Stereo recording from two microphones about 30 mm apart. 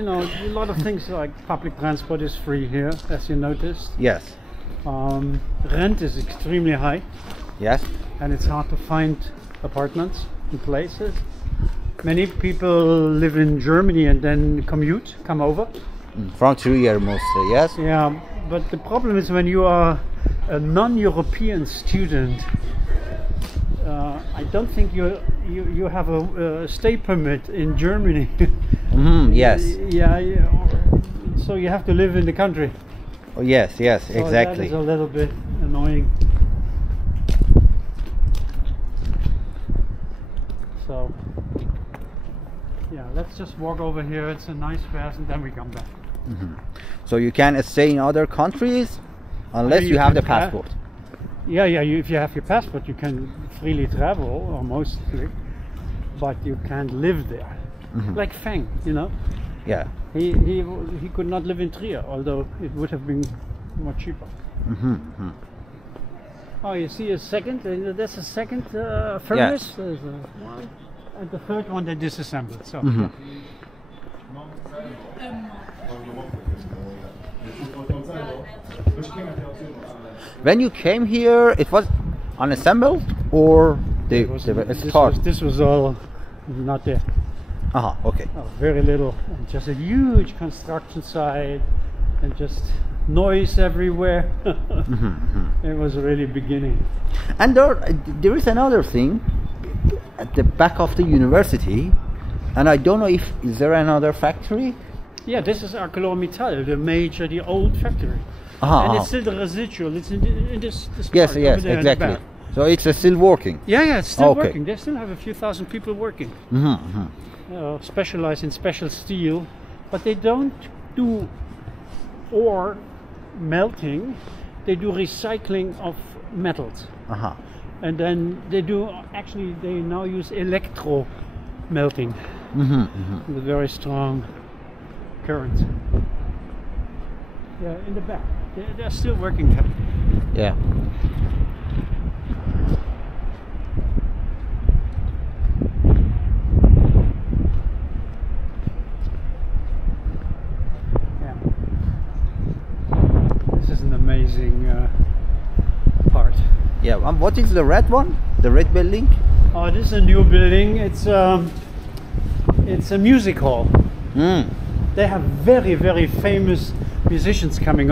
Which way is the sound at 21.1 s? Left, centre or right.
Right.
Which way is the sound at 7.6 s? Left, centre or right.
Centre.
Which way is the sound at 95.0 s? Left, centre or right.
Right.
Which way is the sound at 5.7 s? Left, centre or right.
Right.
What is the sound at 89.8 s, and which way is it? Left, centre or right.
Speech, right.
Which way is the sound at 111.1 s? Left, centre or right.
Right.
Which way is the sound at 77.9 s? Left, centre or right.
Centre.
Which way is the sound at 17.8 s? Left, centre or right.
Right.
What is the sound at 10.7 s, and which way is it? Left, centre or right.
Speech, right.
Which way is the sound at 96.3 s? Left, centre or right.
Right.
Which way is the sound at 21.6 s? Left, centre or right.
Right.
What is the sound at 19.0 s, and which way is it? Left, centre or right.
Speech, right.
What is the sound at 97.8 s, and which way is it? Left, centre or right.
A man's voice, right.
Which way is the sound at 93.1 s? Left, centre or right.
Right.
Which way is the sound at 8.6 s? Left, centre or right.
Right.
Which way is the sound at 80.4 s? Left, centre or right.
Right.